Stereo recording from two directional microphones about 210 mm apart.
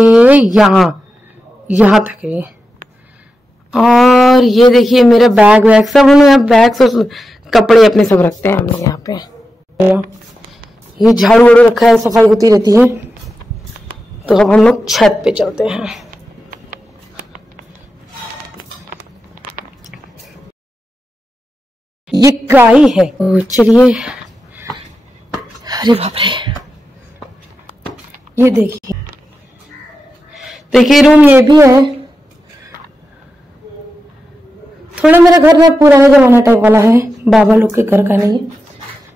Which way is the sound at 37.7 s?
10° right (ahead or behind).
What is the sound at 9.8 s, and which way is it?
Speech, 10° right (ahead or behind).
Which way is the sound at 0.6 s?
Centre (ahead or behind).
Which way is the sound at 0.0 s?
5° right (ahead or behind).